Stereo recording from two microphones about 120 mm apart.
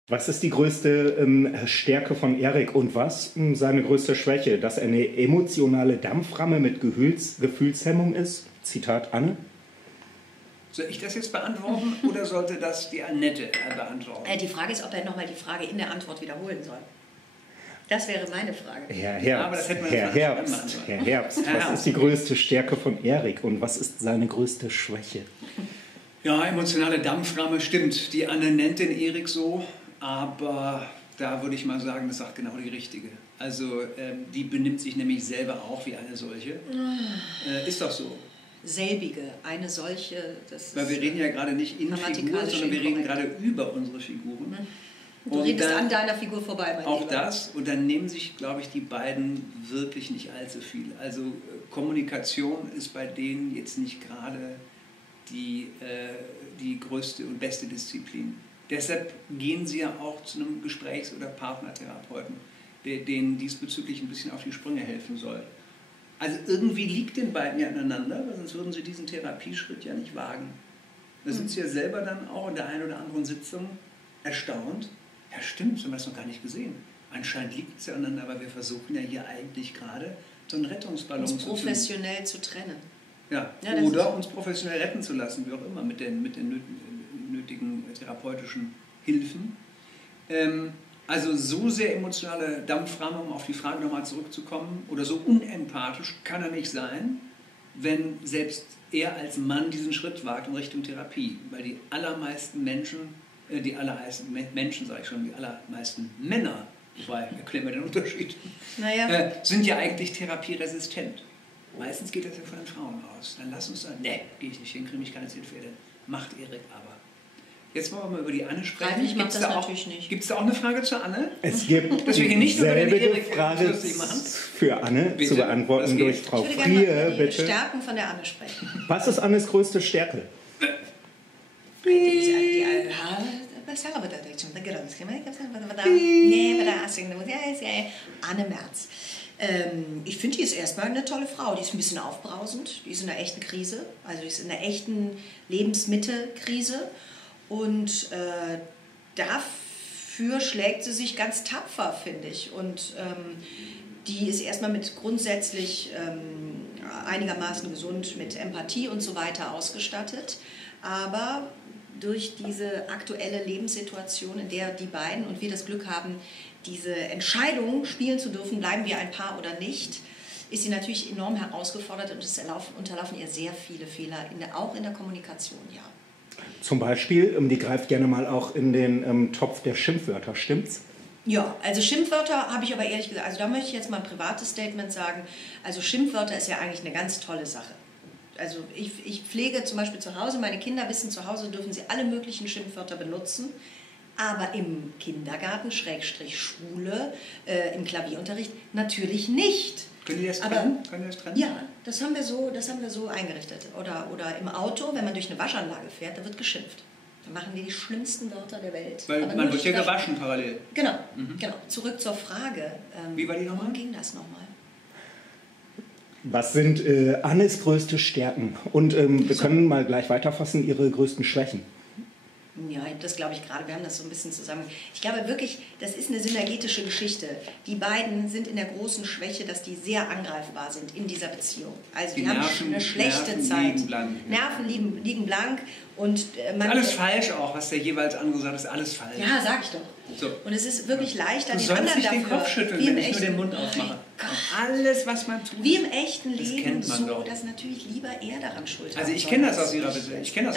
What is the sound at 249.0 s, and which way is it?
A woman's voice, 5° left (ahead or behind).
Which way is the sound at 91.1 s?
5° left (ahead or behind).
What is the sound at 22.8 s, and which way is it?
Speech, 25° right (ahead or behind).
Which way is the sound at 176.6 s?
25° right (ahead or behind).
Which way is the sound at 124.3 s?
25° right (ahead or behind).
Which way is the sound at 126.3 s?
5° right (ahead or behind).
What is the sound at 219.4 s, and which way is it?
Speech, 30° right (ahead or behind).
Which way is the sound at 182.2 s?
5° right (ahead or behind).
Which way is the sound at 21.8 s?
35° right (ahead or behind).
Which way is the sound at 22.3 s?
25° right (ahead or behind).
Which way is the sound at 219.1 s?
5° right (ahead or behind).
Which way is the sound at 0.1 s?
30° right (ahead or behind).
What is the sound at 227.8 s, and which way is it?
A woman's voice, 5° right (ahead or behind).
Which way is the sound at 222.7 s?
5° right (ahead or behind).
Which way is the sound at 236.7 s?
5° left (ahead or behind).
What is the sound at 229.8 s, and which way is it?
A woman's voice, 5° right (ahead or behind).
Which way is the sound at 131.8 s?
Centre (ahead or behind).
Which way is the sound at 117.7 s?
5° left (ahead or behind).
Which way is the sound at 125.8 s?
5° left (ahead or behind).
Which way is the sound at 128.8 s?
25° right (ahead or behind).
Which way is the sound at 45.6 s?
5° right (ahead or behind).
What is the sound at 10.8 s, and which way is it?
Speech, 5° left (ahead or behind).